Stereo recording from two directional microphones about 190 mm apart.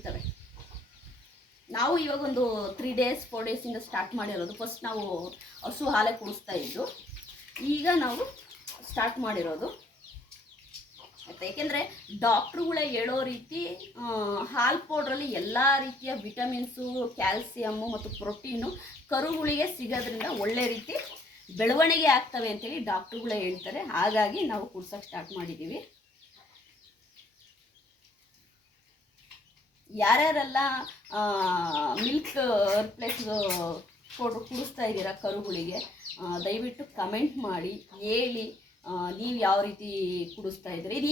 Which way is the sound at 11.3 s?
10° left (ahead or behind).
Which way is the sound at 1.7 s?
20° left (ahead or behind).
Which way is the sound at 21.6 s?
15° left (ahead or behind).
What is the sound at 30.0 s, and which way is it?
Speech, 10° left (ahead or behind).